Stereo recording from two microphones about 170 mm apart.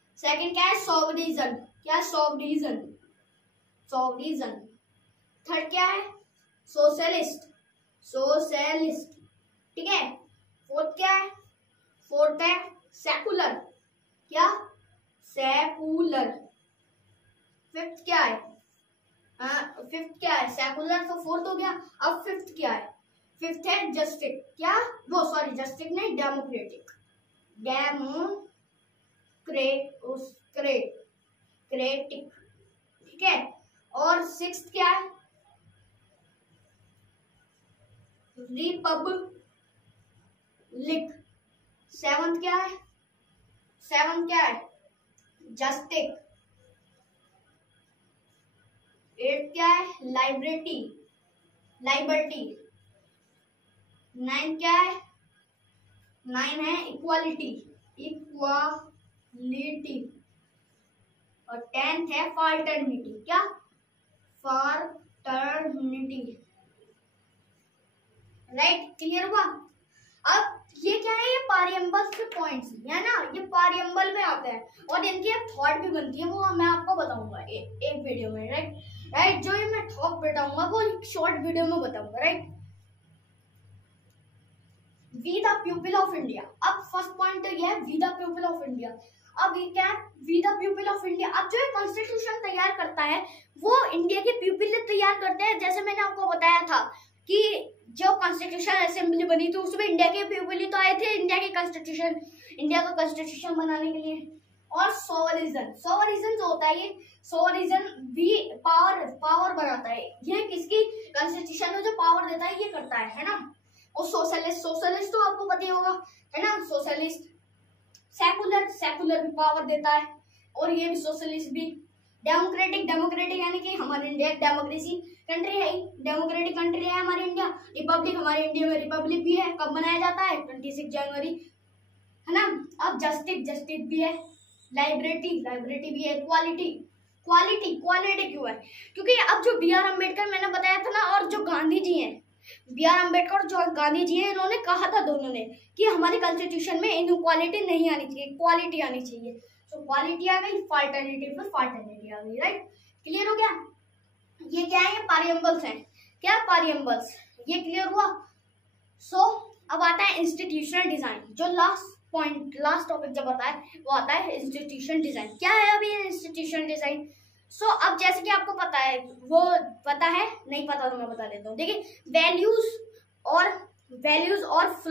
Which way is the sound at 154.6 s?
5° left (ahead or behind).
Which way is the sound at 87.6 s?
15° left (ahead or behind).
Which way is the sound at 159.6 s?
Centre (ahead or behind).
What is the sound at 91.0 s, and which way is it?
A woman's voice, 15° left (ahead or behind).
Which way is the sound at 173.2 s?
10° left (ahead or behind).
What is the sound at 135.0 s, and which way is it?
A woman's voice, 5° left (ahead or behind).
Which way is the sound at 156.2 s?
10° left (ahead or behind).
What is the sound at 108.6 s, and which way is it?
A woman's voice, 20° left (ahead or behind).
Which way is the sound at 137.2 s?
15° left (ahead or behind).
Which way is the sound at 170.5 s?
15° left (ahead or behind).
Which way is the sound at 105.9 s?
20° left (ahead or behind).